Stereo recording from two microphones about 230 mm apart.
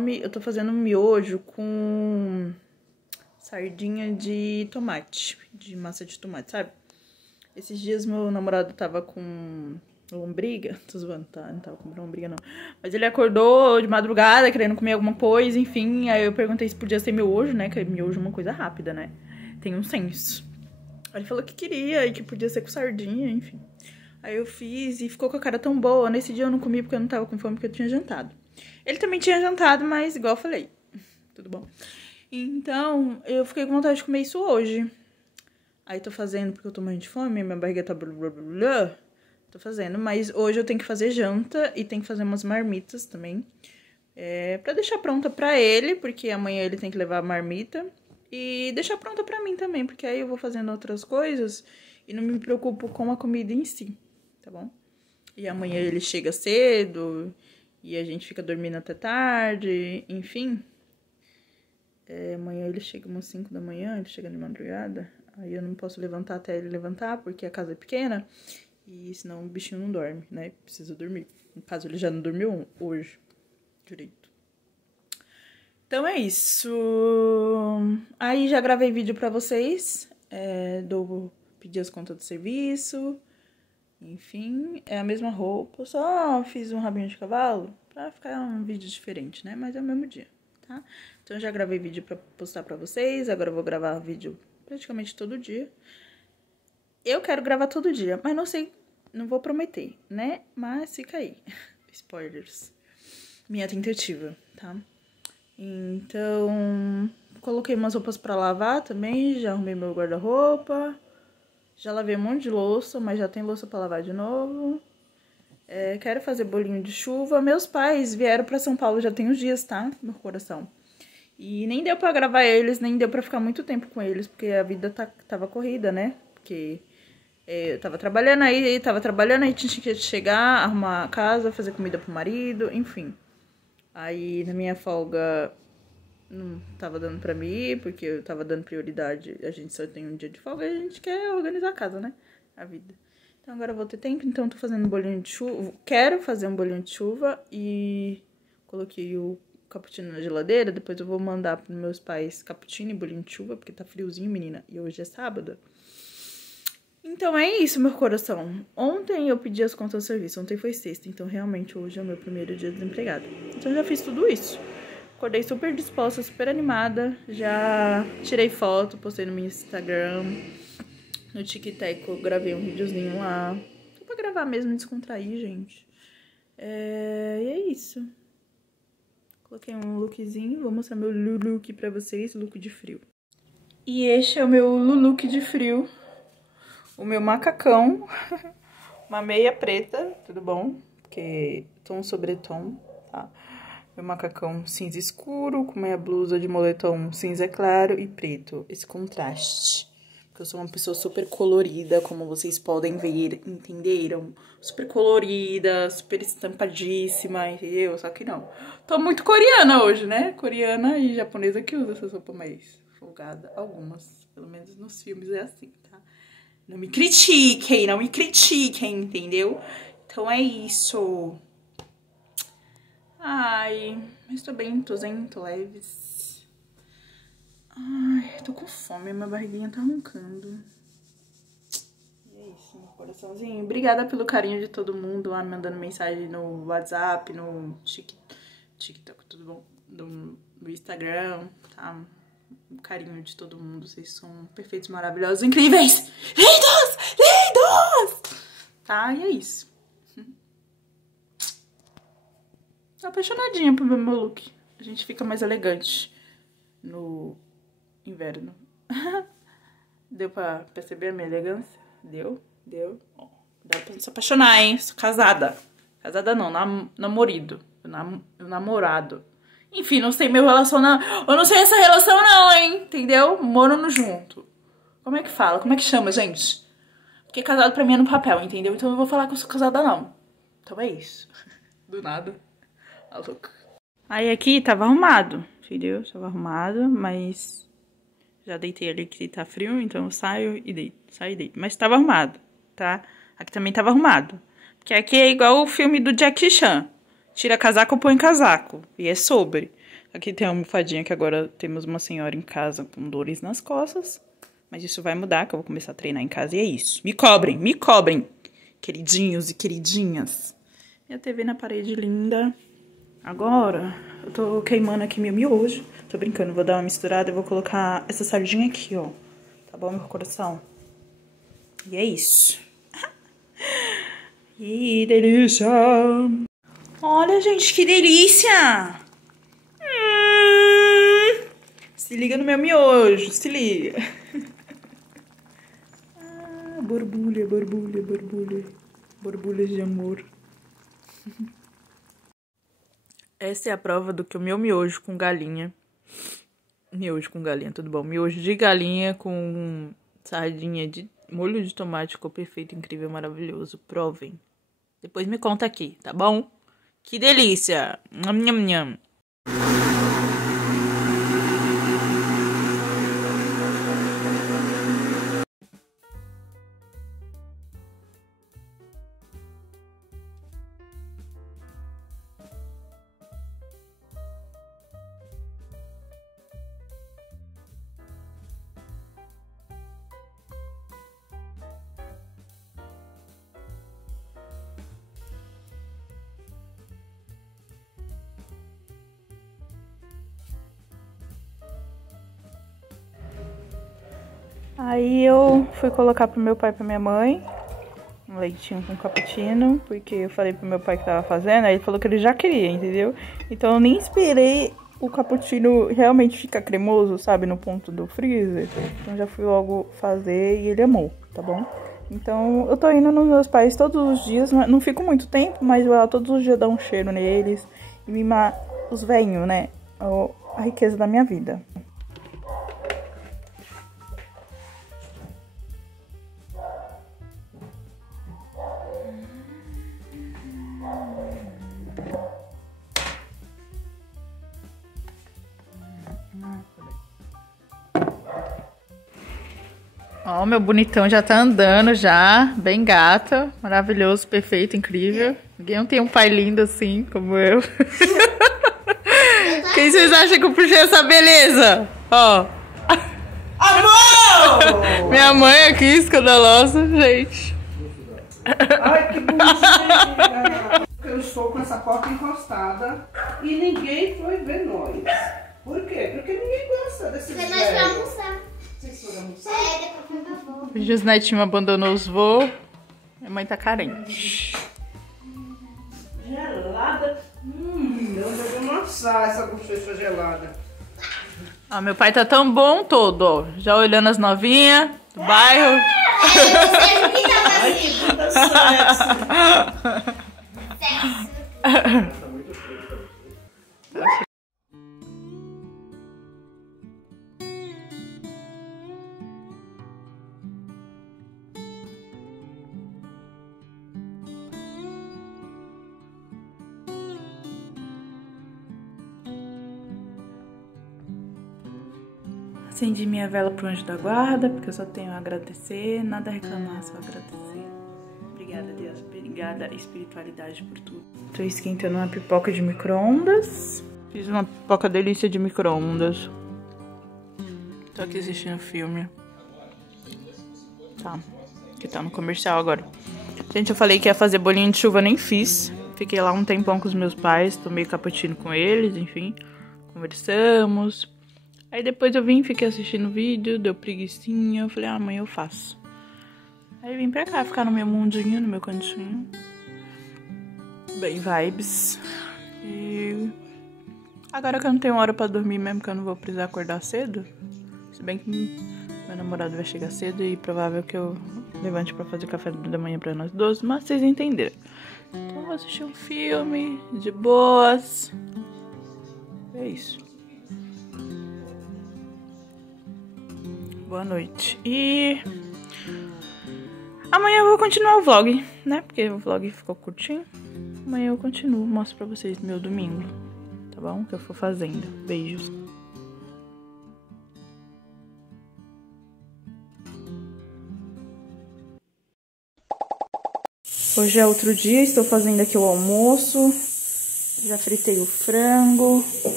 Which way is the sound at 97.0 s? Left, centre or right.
Centre.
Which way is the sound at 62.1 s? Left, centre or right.
Centre.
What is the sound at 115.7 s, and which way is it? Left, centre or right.
Speech, centre.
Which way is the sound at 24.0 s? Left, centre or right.
Centre.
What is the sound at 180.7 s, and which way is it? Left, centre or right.
Speech, centre.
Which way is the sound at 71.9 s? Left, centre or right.
Centre.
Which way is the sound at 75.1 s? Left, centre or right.
Centre.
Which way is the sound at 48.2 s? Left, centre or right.
Centre.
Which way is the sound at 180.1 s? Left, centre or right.
Left.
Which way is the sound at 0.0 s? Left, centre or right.
Centre.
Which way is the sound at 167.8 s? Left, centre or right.
Centre.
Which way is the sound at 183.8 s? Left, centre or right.
Right.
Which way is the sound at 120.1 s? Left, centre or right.
Centre.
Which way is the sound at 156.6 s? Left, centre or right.
Centre.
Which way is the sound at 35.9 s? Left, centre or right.
Centre.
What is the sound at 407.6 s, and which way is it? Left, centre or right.
Speech, centre.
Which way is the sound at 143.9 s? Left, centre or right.
Centre.